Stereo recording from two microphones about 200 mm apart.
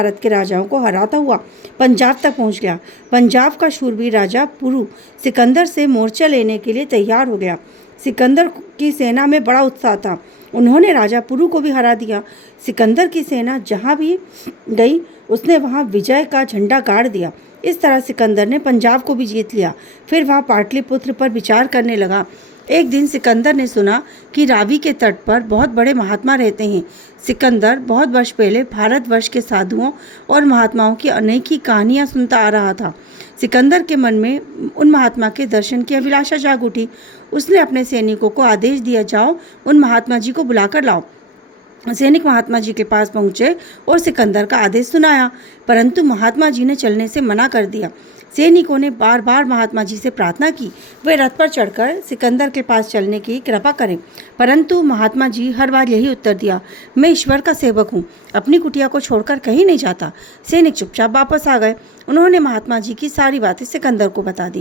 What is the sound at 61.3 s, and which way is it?
A woman's voice, 70° right (ahead or behind).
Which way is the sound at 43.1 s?
60° right (ahead or behind).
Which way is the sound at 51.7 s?
45° right (ahead or behind).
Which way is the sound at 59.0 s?
70° right (ahead or behind).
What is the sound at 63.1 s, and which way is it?
A woman's voice, 70° right (ahead or behind).